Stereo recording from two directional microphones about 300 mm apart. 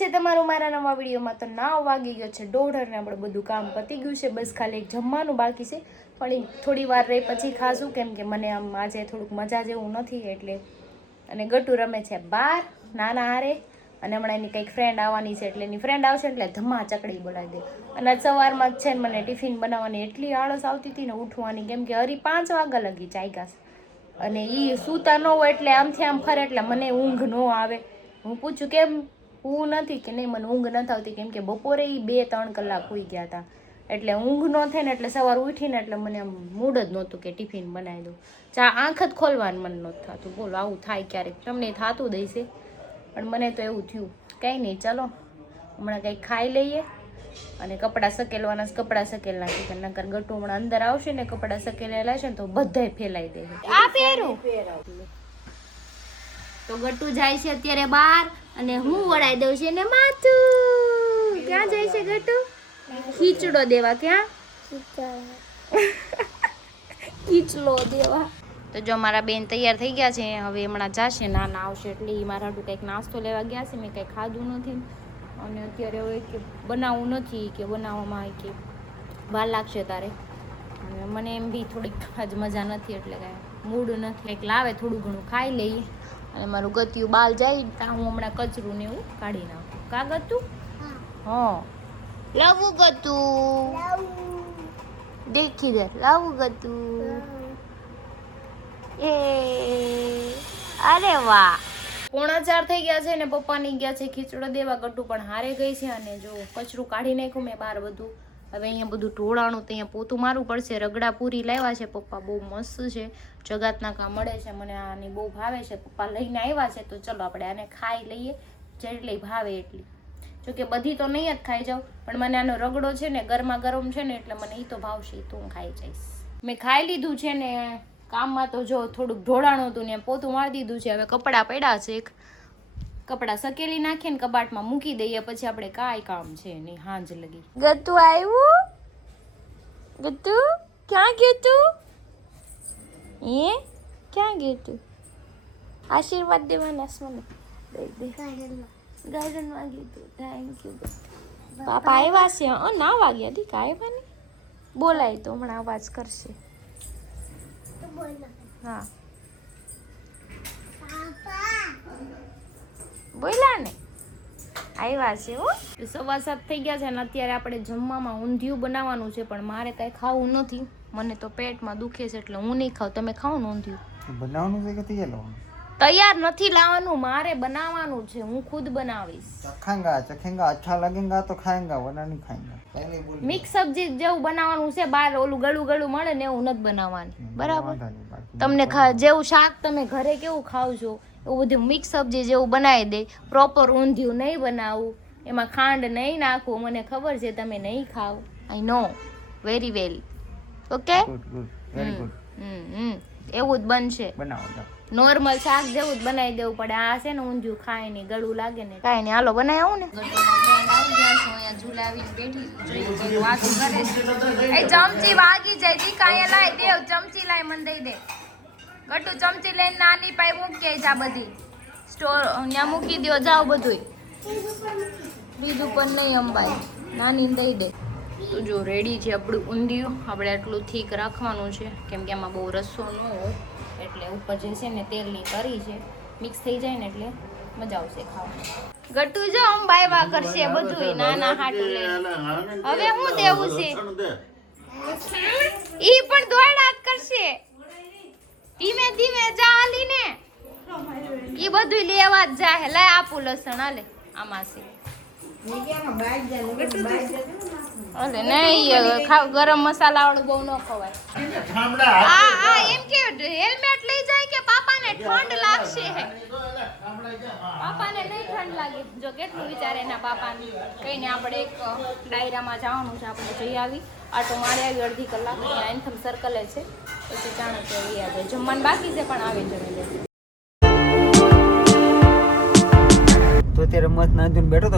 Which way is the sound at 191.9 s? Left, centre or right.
Centre.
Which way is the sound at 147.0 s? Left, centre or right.
Centre.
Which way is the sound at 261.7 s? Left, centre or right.
Centre.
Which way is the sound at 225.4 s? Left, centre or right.
Centre.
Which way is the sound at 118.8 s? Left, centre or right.
Centre.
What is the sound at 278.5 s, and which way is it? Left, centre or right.
A woman's voice, centre.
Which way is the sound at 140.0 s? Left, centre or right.
Centre.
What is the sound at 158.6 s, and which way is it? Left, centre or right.
Speech, centre.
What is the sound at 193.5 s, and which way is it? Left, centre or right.
A woman's voice, left.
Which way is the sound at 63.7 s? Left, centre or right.
Right.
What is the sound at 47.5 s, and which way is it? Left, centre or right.
A woman's voice, centre.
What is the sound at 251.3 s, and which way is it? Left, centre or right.
A woman's voice, centre.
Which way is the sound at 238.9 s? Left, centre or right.
Centre.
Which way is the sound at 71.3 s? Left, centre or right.
Centre.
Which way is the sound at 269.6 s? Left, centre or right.
Centre.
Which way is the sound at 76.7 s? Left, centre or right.
Centre.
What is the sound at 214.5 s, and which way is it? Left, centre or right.
A woman's voice, centre.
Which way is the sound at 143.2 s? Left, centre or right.
Centre.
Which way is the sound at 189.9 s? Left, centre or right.
Centre.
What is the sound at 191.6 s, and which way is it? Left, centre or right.
A woman's voice, centre.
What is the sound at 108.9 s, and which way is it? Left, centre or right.
Speech, centre.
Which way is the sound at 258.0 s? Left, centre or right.
Centre.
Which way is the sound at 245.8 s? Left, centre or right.
Centre.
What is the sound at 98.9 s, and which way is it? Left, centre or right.
A woman's voice, centre.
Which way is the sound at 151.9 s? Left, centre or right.
Centre.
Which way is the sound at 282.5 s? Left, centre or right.
Centre.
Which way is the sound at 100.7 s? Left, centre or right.
Centre.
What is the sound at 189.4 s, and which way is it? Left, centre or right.
A woman's voice, left.